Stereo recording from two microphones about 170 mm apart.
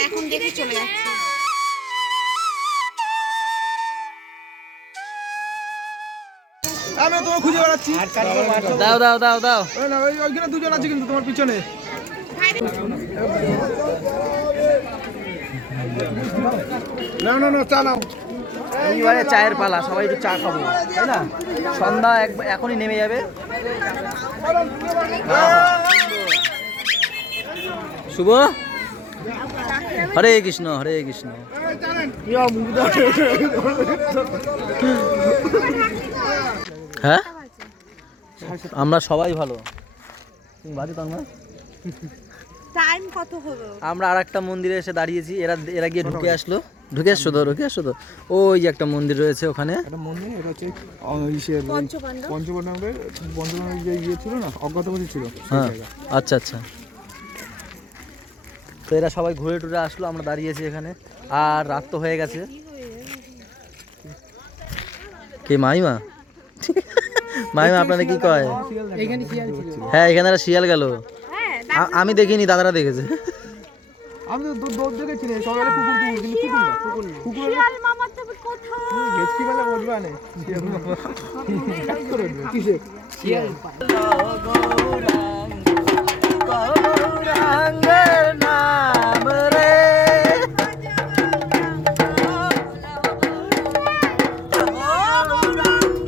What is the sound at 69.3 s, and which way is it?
A man's voice, 75° right (ahead or behind).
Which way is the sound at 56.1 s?
25° left (ahead or behind).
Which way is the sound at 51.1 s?
35° right (ahead or behind).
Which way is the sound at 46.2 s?
40° left (ahead or behind).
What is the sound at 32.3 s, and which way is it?
Speech, 10° right (ahead or behind).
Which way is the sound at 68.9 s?
85° right.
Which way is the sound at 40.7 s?
10° left (ahead or behind).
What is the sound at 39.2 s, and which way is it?
A man's voice, 5° right (ahead or behind).